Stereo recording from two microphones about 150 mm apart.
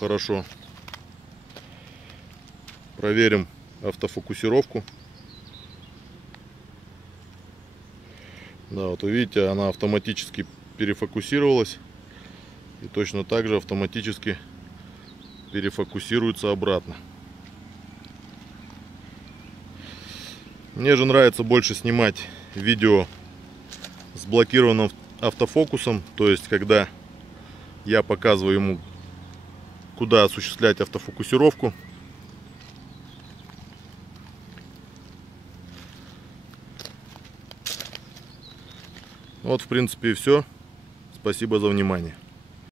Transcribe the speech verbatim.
хорошо. Проверим автофокусировку. Да, вот вы видите, она автоматически перефокусировалась. И точно так же автоматически перефокусируется обратно. Мне же нравится больше снимать видео с блокированным автофокусом. То есть, когда я показываю ему, куда осуществлять автофокусировку. Вот, в принципе, и все. Спасибо за внимание.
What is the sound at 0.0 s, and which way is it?
Speech, 5° right (ahead or behind).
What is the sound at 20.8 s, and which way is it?
Speech, 15° right (ahead or behind).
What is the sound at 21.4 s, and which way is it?
Speech, 20° right (ahead or behind).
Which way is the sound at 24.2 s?
15° right (ahead or behind).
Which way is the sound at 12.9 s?
5° right (ahead or behind).